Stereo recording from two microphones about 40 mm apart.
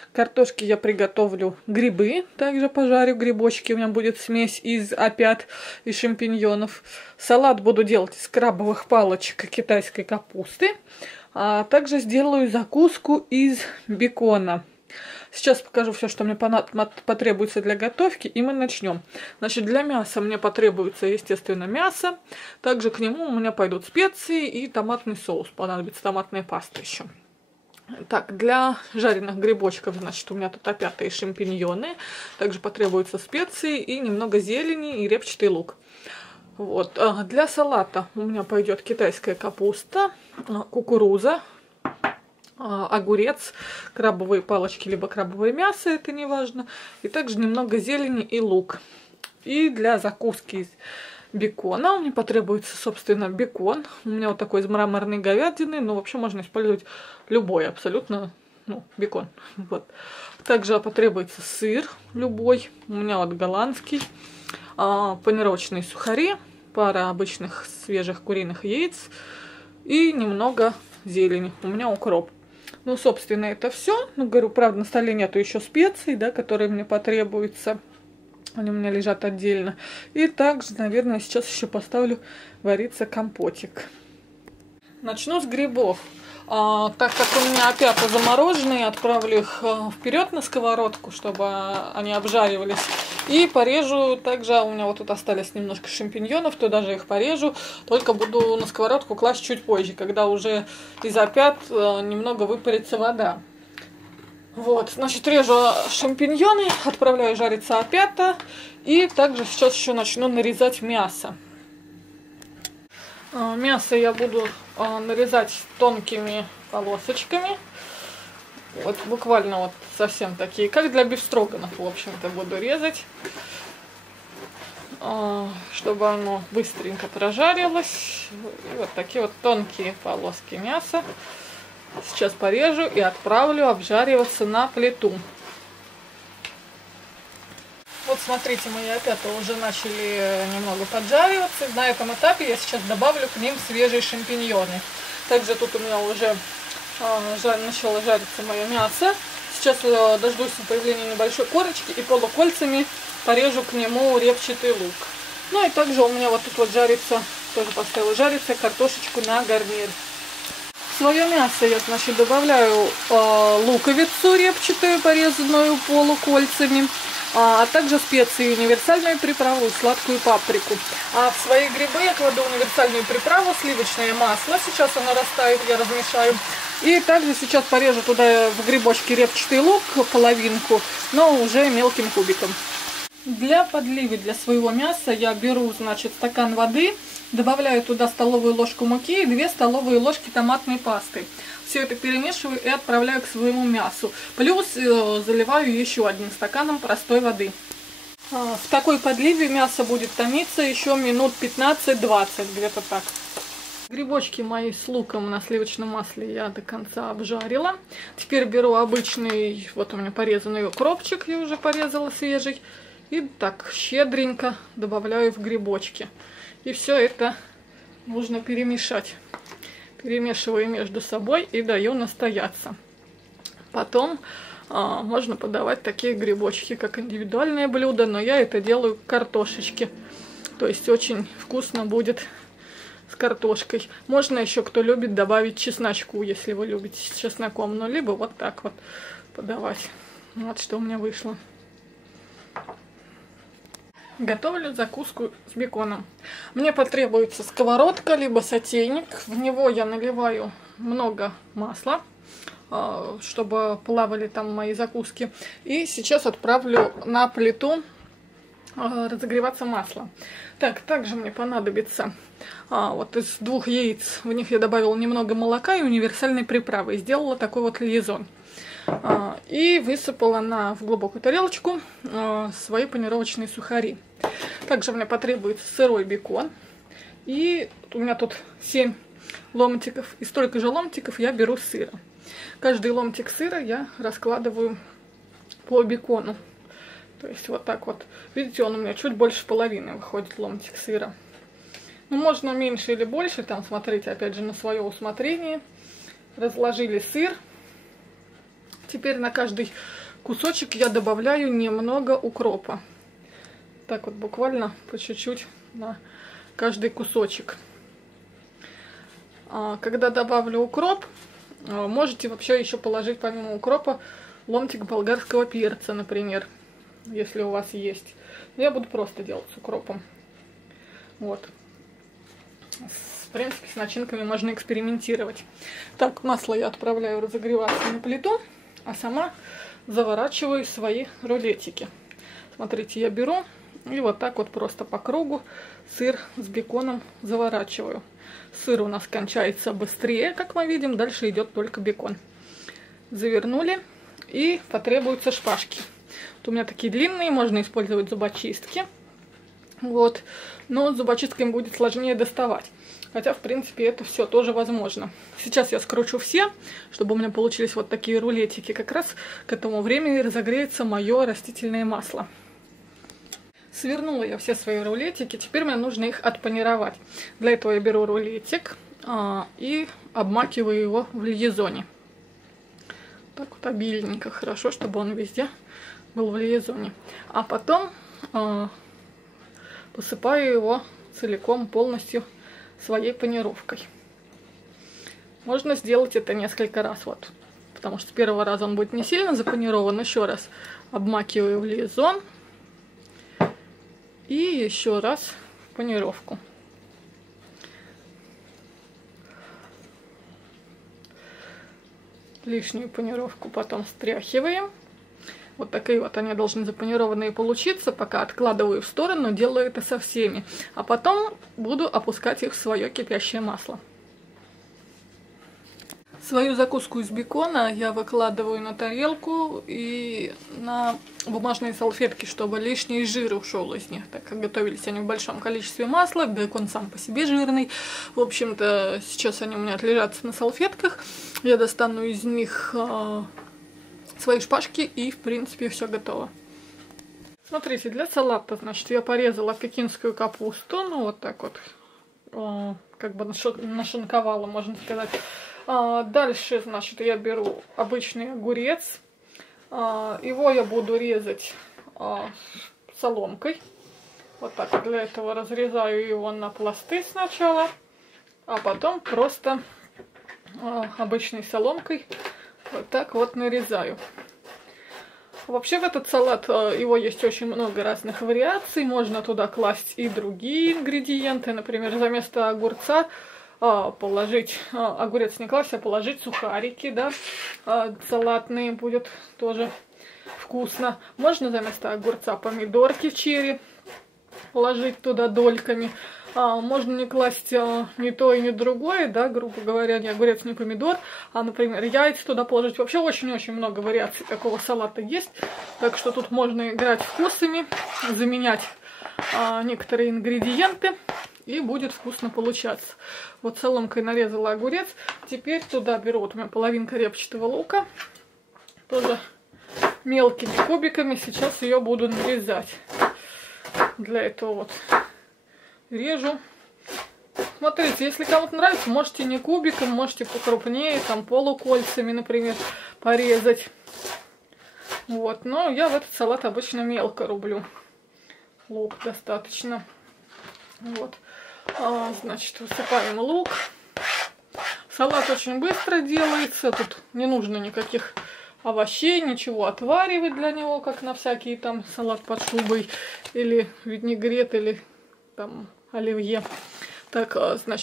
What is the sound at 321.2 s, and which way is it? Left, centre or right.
Speech, right.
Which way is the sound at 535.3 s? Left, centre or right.
Right.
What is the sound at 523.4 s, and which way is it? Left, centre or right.
Speech, right.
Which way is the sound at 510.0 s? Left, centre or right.
Right.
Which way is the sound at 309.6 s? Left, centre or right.
Right.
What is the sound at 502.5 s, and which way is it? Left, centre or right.
Speech, right.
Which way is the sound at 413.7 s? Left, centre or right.
Centre.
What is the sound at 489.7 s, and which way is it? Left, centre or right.
Speech, right.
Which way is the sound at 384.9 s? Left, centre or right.
Right.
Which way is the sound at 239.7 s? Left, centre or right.
Right.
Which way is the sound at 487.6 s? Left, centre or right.
Right.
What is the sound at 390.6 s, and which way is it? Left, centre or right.
Speech, centre.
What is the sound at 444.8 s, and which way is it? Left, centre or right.
Speech, centre.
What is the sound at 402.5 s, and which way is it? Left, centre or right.
Speech, right.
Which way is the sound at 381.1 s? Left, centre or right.
Right.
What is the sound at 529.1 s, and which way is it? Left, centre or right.
Speech, right.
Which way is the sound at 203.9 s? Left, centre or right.
Right.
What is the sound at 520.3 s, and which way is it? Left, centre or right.
Speech, right.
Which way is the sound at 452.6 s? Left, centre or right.
Right.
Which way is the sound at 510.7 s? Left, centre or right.
Right.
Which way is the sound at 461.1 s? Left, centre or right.
Right.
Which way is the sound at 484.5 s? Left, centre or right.
Right.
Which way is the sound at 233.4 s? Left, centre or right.
Right.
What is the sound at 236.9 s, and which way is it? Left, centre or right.
Speech, right.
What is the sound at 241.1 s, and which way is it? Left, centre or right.
Speech, right.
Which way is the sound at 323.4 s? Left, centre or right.
Right.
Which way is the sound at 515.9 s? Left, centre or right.
Right.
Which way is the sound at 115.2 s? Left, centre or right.
Right.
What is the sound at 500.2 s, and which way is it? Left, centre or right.
Speech, right.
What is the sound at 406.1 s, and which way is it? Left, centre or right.
Speech, right.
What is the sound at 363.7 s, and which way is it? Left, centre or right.
Speech, centre.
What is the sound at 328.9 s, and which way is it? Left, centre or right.
Speech, right.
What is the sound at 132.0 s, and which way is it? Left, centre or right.
Speech, right.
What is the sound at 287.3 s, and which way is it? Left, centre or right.
Speech, right.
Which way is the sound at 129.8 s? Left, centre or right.
Centre.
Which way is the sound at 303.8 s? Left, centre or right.
Right.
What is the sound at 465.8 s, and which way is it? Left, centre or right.
Speech, right.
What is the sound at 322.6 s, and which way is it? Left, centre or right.
Spray, right.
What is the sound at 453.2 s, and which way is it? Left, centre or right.
Speech, right.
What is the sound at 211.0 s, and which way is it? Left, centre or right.
A woman's voice, right.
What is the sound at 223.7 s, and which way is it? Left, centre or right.
Speech, right.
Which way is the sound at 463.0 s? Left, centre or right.
Right.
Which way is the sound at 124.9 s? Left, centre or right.
Centre.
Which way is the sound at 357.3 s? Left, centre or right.
Right.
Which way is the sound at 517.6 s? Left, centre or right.
Right.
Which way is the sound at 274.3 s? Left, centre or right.
Centre.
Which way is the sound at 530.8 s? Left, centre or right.
Centre.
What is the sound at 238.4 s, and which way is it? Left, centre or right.
A woman's voice, right.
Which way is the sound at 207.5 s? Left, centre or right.
Right.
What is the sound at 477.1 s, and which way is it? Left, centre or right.
Speech, centre.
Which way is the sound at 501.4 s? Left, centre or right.
Right.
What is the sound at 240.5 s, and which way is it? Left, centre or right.
Speech, right.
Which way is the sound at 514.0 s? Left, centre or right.
Right.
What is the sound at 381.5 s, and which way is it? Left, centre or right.
Speech, right.